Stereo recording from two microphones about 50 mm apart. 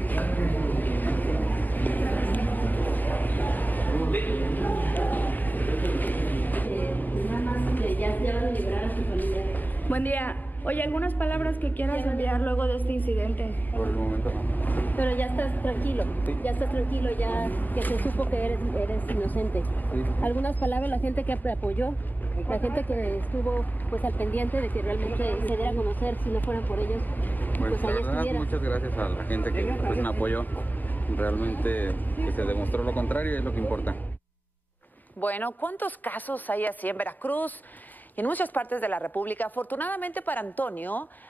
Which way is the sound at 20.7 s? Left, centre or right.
Left.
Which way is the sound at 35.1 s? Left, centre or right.
Left.